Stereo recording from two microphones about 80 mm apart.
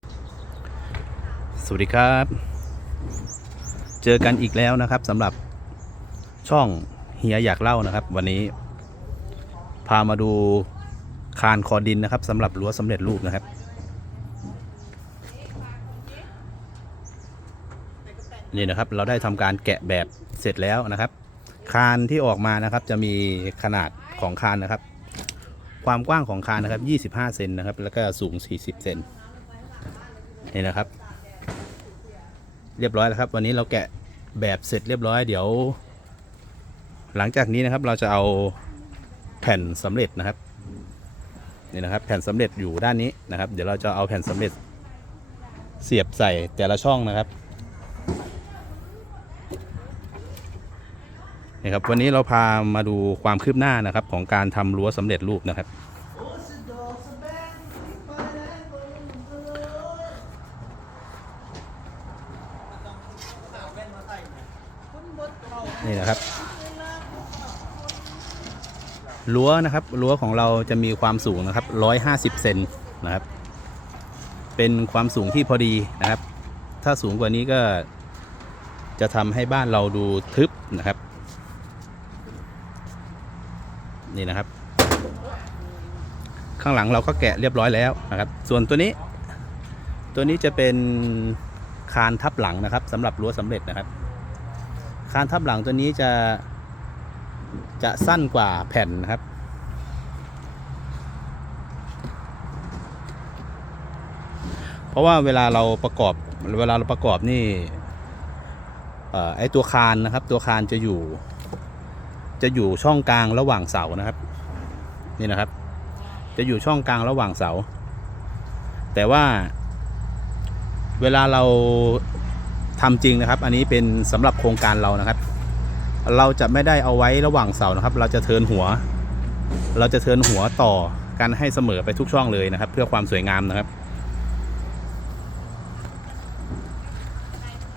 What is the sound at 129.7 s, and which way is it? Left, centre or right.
Speech, left.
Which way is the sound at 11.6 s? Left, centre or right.
Left.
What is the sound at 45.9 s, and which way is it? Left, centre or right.
Speech, centre.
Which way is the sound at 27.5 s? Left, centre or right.
Left.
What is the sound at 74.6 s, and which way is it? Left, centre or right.
Speech, left.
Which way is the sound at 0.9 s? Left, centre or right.
Centre.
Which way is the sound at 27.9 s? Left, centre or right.
Left.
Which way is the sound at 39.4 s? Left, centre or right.
Left.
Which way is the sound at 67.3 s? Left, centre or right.
Left.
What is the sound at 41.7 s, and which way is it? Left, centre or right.
Speech, left.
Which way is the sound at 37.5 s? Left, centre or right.
Centre.